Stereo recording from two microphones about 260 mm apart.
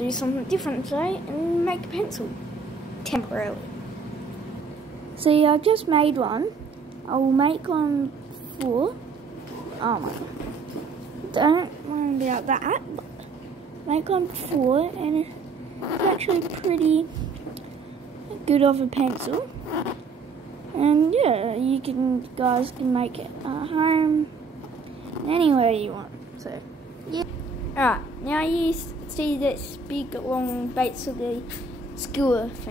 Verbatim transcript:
do something different today and make a pencil, temporarily. See, I just made one. I will make one for, oh my god, don't worry about that, but make one for, and it's actually pretty good of a pencil. And yeah, you can, guys can make it at home, anywhere you want, so yeah. Alright, now you see this big long basically skewer thing.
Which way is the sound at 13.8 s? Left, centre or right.
Right.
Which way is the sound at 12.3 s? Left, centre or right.
Right.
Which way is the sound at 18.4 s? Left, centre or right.
Right.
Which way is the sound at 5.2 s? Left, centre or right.
Right.